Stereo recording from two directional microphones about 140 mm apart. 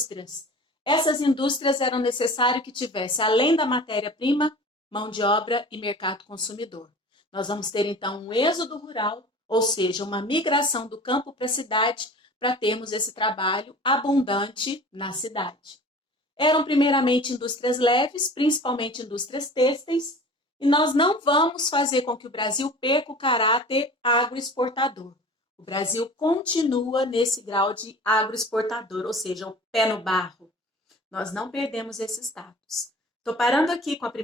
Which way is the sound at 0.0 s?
35° left (ahead or behind).